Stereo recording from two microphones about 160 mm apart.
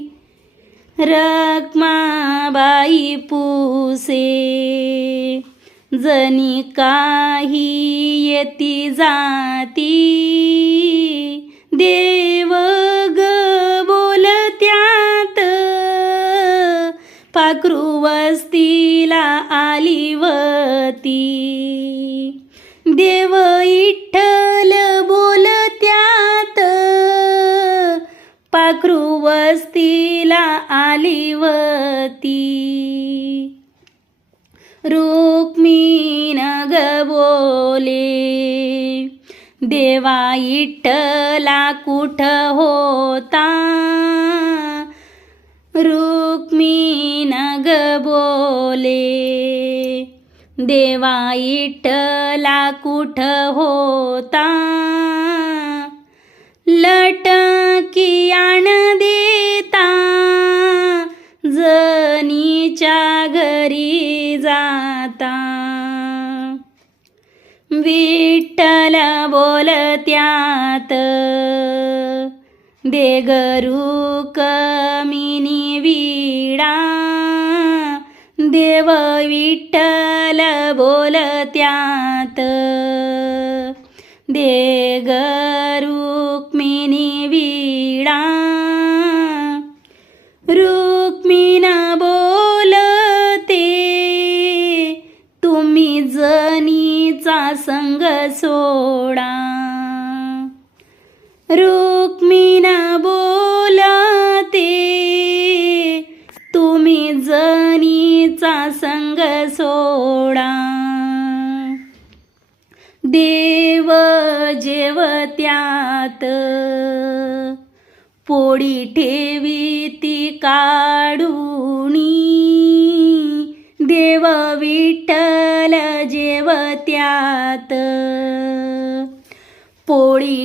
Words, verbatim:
रखमाबाई पुसे जनी काही येती जाती देव ग बोलत्यात पाखरू वस्तीला आली वती देव विठ्ठल बोलत्यात पाखरू वस्तीला आली वती रुक्मिण ग बोले देवा विठ्ठला कुठं होता रुक्मिण ग बोले देवा विठ्ठला कुठं होता लटकियाण देता जनीच्या घरी जाता विठ्ठल बोलत्यात दे गरू कमिनी विडा देव विठ्ठल बोलत्यात दे रुक्मिणी विडा रुक्मिण बोलते तुम्ही जनीचा संग सोडा रुक्मिण बोलते तुम्ही जनीचा संग सोडा देव जेवत्यात पोळी ठेवी ती काढूनी देव विठ्ठल जेवत्यात पोळी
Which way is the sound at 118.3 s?
10° right (ahead or behind).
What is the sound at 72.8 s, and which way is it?
Mantra, 10° right (ahead or behind).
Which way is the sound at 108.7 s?
5° right (ahead or behind).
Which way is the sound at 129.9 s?
5° right (ahead or behind).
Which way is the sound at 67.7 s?
5° right (ahead or behind).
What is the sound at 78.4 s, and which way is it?
Music, 10° right (ahead or behind).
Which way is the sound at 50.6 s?
5° left (ahead or behind).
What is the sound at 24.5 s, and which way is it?
Music, 20° right (ahead or behind).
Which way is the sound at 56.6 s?
Centre (ahead or behind).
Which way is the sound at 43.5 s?
Centre (ahead or behind).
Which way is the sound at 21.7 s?
15° right (ahead or behind).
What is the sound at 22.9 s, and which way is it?
Female singing, 5° right (ahead or behind).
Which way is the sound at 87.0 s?
5° right (ahead or behind).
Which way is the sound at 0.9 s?
10° right (ahead or behind).